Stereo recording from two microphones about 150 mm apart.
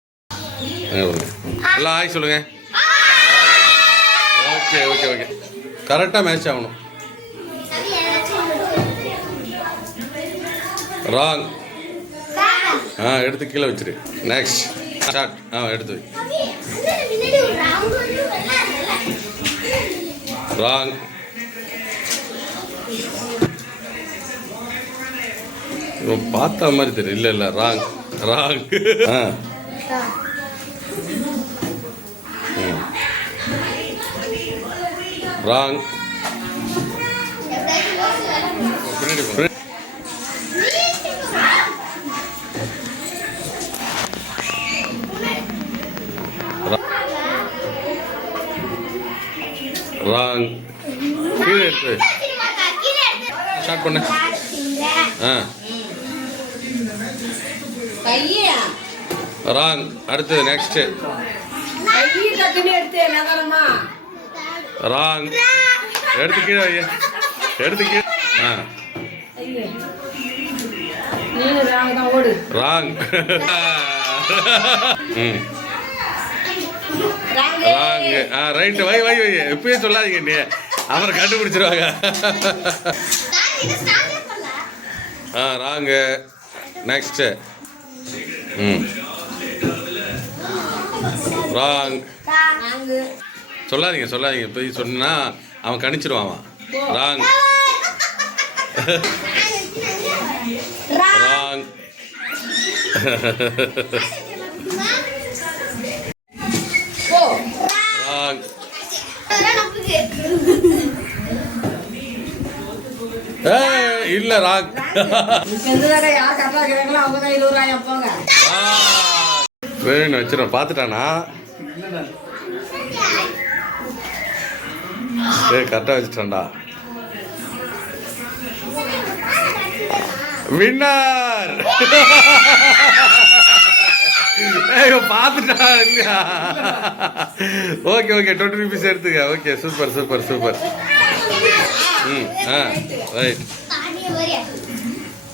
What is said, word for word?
எல்லாம் ஹாய் சொல்லுங்க. Okay okay okay கரெக்டாக மேட்ச் ஆகணும். ராங். ஆ எடுத்து கீழே வச்சிரு. Next start. ஆ எடுத்து ராங். பார்த்தா மாதிரி தெரியும். இல்லை இல்லை ராங் ராங். ஆ ராங். ராங். கீழே எடுத்து ஸ்டார்ட் பண்ணு. ஆ ராங். அடுத்தது நெக்ஸ்ட் ராங். எடுத்து கீழே வைய. எடுத்து கீழே. ஆ ராங். ம் ராங். ஆ ரைட்டு வை வை வை. எப்பயே சொல்லாதீங்க நீ, அவரை கண்டுபிடிச்சிருவாங்க. ஆ ராங்கு. நெக்ஸ்ட்டு. ம் ராங். சொல்லாதீங்க சொல்லாதீங்க. இப்போ சொன்னா அவன் கணிச்சிருவான். Wrong wrong. ராங். இல்ல ராங். வேணும் வச்சிடும். பார்த்துட்டானா? ஏய் கரெக்டாக வச்சுட்டான்டா. வின்னர். பார்த்துட்டா இல்லையா? ஓகே ஓகே டுவெண்ட்டி ருபீஸ் எடுத்துக்க. Okay super super super. ம் ஆ ரைட்.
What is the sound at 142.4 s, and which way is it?
Speech, 5° right (ahead or behind).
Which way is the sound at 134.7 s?
15° right (ahead or behind).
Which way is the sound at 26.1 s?
5° right (ahead or behind).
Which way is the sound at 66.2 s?
10° right (ahead or behind).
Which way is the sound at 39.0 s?
Centre (ahead or behind).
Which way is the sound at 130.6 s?
10° right (ahead or behind).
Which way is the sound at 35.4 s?
5° right (ahead or behind).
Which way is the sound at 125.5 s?
15° right (ahead or behind).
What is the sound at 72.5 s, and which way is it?
A man's voice, 10° right (ahead or behind).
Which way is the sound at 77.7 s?
5° right (ahead or behind).